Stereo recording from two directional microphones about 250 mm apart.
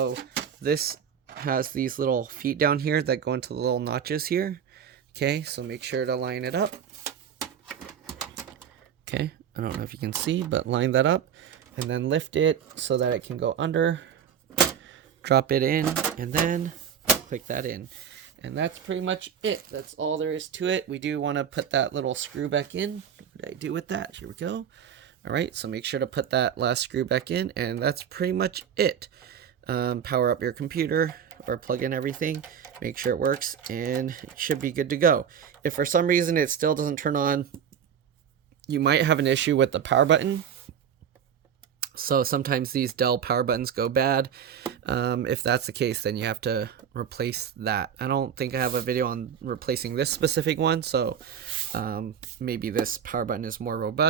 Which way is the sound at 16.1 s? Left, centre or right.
Right.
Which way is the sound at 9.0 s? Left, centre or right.
Right.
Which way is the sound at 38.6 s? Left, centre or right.
Right.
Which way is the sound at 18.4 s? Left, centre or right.
Right.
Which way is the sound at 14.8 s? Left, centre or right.
Right.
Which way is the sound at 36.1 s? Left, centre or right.
Right.